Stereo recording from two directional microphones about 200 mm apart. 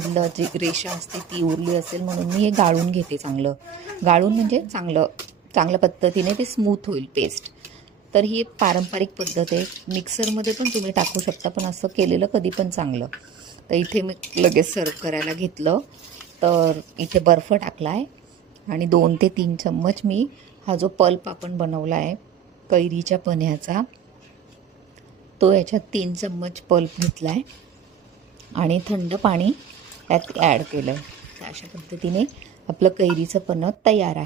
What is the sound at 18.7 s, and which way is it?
Speech, 45° right (ahead or behind).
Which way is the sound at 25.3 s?
35° right (ahead or behind).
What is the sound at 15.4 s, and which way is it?
Speech, 30° right (ahead or behind).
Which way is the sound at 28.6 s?
30° right (ahead or behind).